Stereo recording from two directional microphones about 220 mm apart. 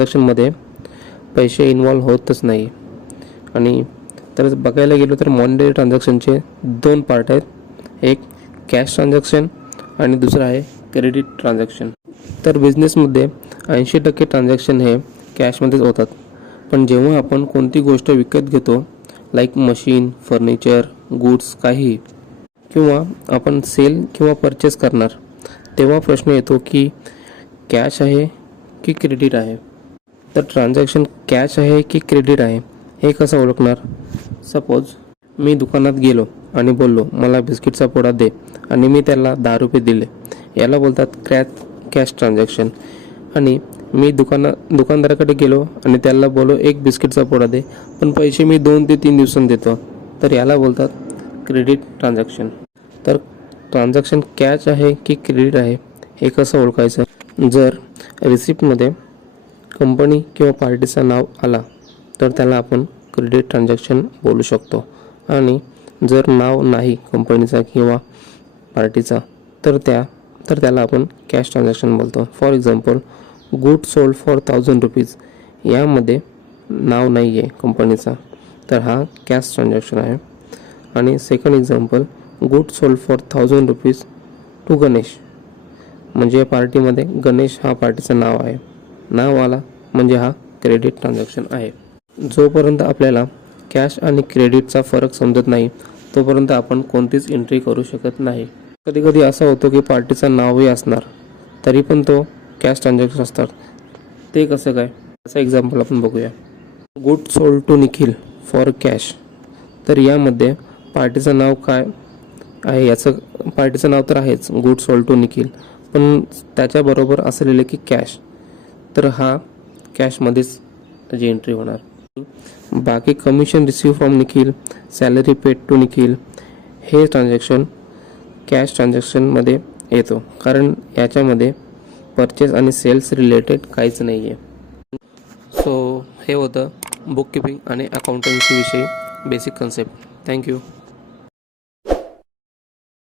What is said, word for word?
ट्रान्झॅक्शनमध्ये पैसे इन्व्हॉल्व होतच नाही. आणि तर बघायला गेलो तर मॉनिटरी ट्रान्झॅक्शनचे दोन पार्ट आहेत, एक कॅश ट्रान्झॅक्शन आणि दुसरं आहे क्रेडिट ट्रान्झॅक्शन. तर बिझनेसमध्ये ऐंशी टक्के ट्रान्झॅक्शन हे कॅशमध्येच होतात. पण जेव्हा आपण कोणती गोष्ट विकत घेतो, लाईक मशीन, फर्निचर, गुड्स काही, किंवा आपण सेल किंवा परचेस करणार, तेव्हा प्रश्न येतो की कॅश आहे की क्रेडिट आहे. तर ट्रान्झॅक्शन कॅश आहे की क्रेडिट आहे हे कसं ओळखणार? सपोज मी दुकानात गेलो आणि बोललो मला बिस्किटचा पुडा दे आणि मी त्याला दहा रुपये दिले, याला बोलतात क्रॅच कॅश ट्रान्झॅक्शन. आणि मी दुकाना दुकानदाराकडे गेलो आणि त्याला बोलो एक बिस्किटचा पुडा दे, पण पैसे मी दोन ते तीन दिवसांनी देतो, तर याला बोलतात क्रेडिट ट्रान्झॅक्शन. तर ट्रान्झॅक्शन कॅश आहे की क्रेडिट आहे हे कसं ओळखायचं? जर रिसिप्टमध्ये कंपनी किंवा पार्टीचं नाव आला तर त्याला आपण क्रेडिट ट्रान्झॅक्शन बोलू शकतो. आणि जर नाव नाही कंपनीचा किंवा पार्टीचा तर त्या तर त्याला आपण कॅश ट्रान्झॅक्शन बोलतो. For example good sold for thousand rupees, यामध्ये नाव नाही आहे कंपनीचा, तर हा कॅश ट्रान्झॅक्शन आहे. आणि second example good sold for thousand rupees to Ganesh, म्हणजे या पार्टीमध्ये गणेश हा पार्टीचं नाव आहे, नाव आला म्हणजे हा क्रेडिट ट्रान्झॅक्शन आहे. जोपर्यंत आपल्याला कॅश आणि क्रेडिटचा फरक समजत नाही तोपर्यंत आपण कोणतीच एंट्री करू शकत नाही. कधी कधी असं होतं की पार्टीचं नावही असणार तरी पण तो कॅश ट्रान्झॅक्शन असतात, ते कसं काय? असं एक्झाम्पल आपण बघूया. Good sold to Nikhil for cash, तर यामध्ये पार्टीचं नाव काय आहे? याचं पार्टीचं नाव तर आहेच गुड सोल्ड टू निखिल, पण त्याच्याबरोबर असलेले की कॅश, तर हा कॅशमध्येच त्याची एंट्री होणार. बाकी commission receive from Nikhil, salary paid to Nikhil, हे ट्रान्झॅक्शन कॅश ट्रान्झॅक्शनमध्ये येतो, कारण याच्यामध्ये परचेस आणि सेल्स रिलेटेड काहीच नाही आहे. सो हे होतं बुक किपिंग आणि अकाउंटन्सीविषयी बेसिक कन्सेप्ट. थँक्यू.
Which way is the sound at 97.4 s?
30° left (ahead or behind).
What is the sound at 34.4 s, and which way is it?
A man's voice, 30° left (ahead or behind).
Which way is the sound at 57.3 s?
40° left (ahead or behind).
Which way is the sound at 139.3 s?
45° left (ahead or behind).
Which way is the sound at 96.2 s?
50° left (ahead or behind).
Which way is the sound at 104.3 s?
30° left (ahead or behind).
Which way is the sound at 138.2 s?
Centre (ahead or behind).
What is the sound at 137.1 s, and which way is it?
Speech, 45° left (ahead or behind).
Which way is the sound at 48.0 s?
40° left (ahead or behind).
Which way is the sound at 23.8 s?
45° left (ahead or behind).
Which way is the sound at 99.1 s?
45° left (ahead or behind).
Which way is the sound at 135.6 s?
45° left (ahead or behind).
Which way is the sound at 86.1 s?
55° left (ahead or behind).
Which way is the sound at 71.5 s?
50° left (ahead or behind).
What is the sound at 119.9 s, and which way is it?
Speech, 50° left (ahead or behind).